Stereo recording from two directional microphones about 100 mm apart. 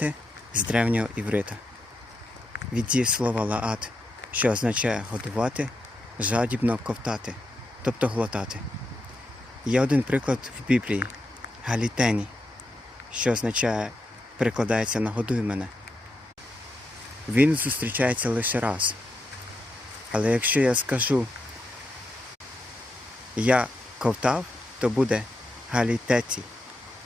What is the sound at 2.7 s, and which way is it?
Speech, 10° right (ahead or behind).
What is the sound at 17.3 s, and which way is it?
Speech, 15° right (ahead or behind).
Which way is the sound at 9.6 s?
10° right (ahead or behind).